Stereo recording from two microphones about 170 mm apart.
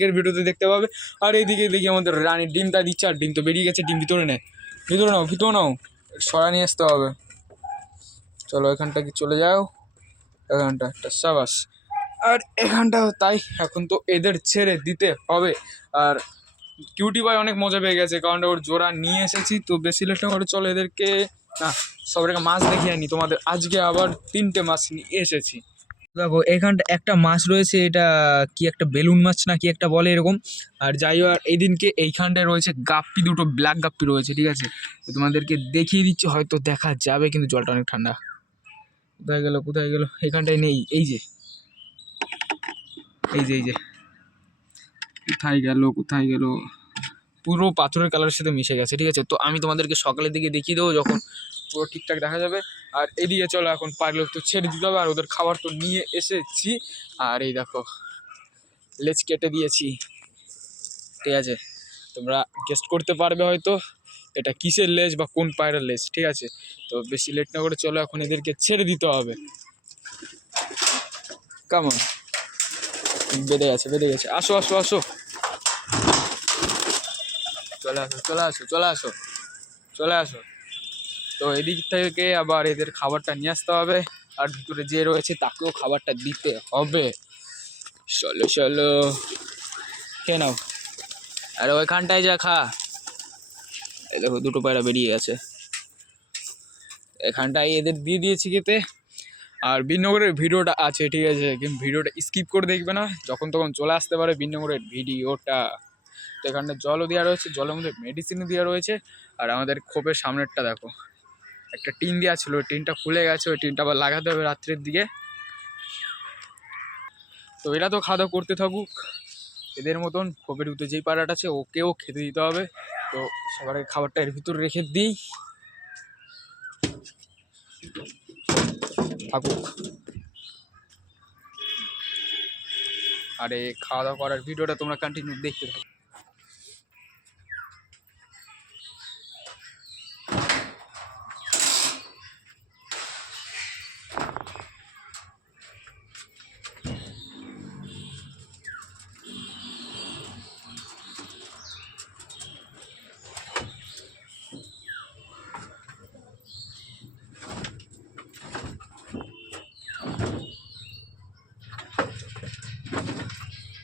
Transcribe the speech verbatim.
এর ভিডিওতে দেখতে পাবে। আর এইদিকে দেখি আমাদের রানীর ডিমটা দিচ্ছে, আর ডিম তো বেরিয়ে গেছে। ডিম ভিতরে নেয়, ভিতরে নাও ভিতরে নাও, সরা নিয়ে আসতে হবে। চলো এখানটা কি চলে যাও, এখানটা একটা সাবাস। আর এখানটাও তাই, এখন তো এদের ছেড়ে দিতে হবে। আর কিউটি ভাই অনেক মজা পেয়ে গেছে, কারণ ওর জোড়া নিয়ে এসেছি তো বেশি লেট করে। চলো এদেরকে না সবাইকে মাছ দেখিয়ে আনি তোমাদের। আজকে আবার তিনটে মাছ নিয়ে এসেছি। দেখো এখানটা একটা মাছ রয়েছে, এটা কি একটা বেলুন মাছ না কি একটা বলে এরকম। আর যাই হোক এই দিনকে এইখানটায় রয়েছে গাপ্পি, দুটো ব্ল্যাক গাপ্পি রয়েছে, ঠিক আছে। তো তোমাদেরকে দেখিয়ে দিচ্ছি, হয়তো দেখা যাবে, কিন্তু জলটা অনেক ঠান্ডা। কোথায় গেল কোথায় গেল, এখানটায় নেই, এই যে এই যে এই যে কোথায় গেল কোথায় গেল, পুরো পাথরের কালারের সাথে মিশে গেছে, ঠিক আছে। তো আমি তোমাদেরকে সকালের দিকে দেখিয়ে দেবো যখন পুরো ঠিকঠাক দেখা যাবে। আর এদিকে চলো এখন পারলে তো ছেড়ে দিতে হবে, আর ওদের খাবার তো নিয়ে এসেছি। আর এই দেখো লেজ কেটে দিয়েছি, ঠিক আছে। তোমরা গেস্ট করতে পারবে হয়তো এটা কিসের লেজ বা কোন পায়রার লেজ, ঠিক আছে। তো বেশি লেট না করে চলো এখন এদেরকে ছেড়ে দিতে হবে। কেমন বেঁধে গেছে বেঁধে গেছে, আসো আসো আসো, চলে আসো চলে আসো চলে আসো চলে আসো। তো এদিক থেকে আবার এদের খাবারটা নিয়ে আসতে হবে, আর ভিতরে যে রয়েছে তাকেও খাবারটা দিতে হবে। চলো চলো খেয়ে নাও। আরে ওইখানটায় যা খা। এই দেখো দুটো পায়রা বেরিয়ে গেছে, এখানটায় এদের দিয়ে দিয়েছি খেতে। আর বিনগরের ভিডিওটা আছে, ঠিক আছে, কিন্তু ভিডিওটা স্কিপ করে দেখবে না, যখন তখন চলে আসতে পারে বিনগরের ভিডিওটা। তো এখানটা জলও দেওয়া রয়েছে, জলের মধ্যে মেডিসিনও দেওয়া রয়েছে। আর আমাদের খোপের সামনেরটা দেখো একটা টিন দেওয়া ছিল, ওই টিনটা খুলে গেছে, ওই টিনটা আবার লাগাতে হবে রাত্রের দিকে। তো এরা তো খাওয়া দাওয়া করতে থাকুক এদের মতন। খোপের ভিতরে যেই পাড়াটা আছে ওকেও খেতে দিতে হবে। তো সবার আগে খাবারটা এর ভিতরে রেখে দিই, থাকুক। আর এই খাওয়া দাওয়া করার ভিডিওটা তোমরা কন্টিনিউ দেখতে থাকো।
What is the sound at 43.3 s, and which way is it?
Speech, 15° right (ahead or behind).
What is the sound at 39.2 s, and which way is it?
Speech, 30° right (ahead or behind).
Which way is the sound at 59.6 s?
40° right (ahead or behind).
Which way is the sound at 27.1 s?
20° right (ahead or behind).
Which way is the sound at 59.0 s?
35° right (ahead or behind).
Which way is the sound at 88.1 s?
35° right (ahead or behind).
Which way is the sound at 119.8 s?
15° right (ahead or behind).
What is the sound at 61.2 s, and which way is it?
Speech, 30° right (ahead or behind).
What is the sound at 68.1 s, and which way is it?
Speech, 40° right (ahead or behind).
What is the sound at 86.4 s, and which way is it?
Speech, 30° right (ahead or behind).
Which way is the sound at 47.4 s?
40° right (ahead or behind).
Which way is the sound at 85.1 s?
45° right (ahead or behind).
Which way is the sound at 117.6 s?
10° right (ahead or behind).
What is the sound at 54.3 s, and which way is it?
Speech, 30° right (ahead or behind).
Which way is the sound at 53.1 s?
20° right (ahead or behind).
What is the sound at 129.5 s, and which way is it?
Speech, 25° right (ahead or behind).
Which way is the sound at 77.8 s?
15° right (ahead or behind).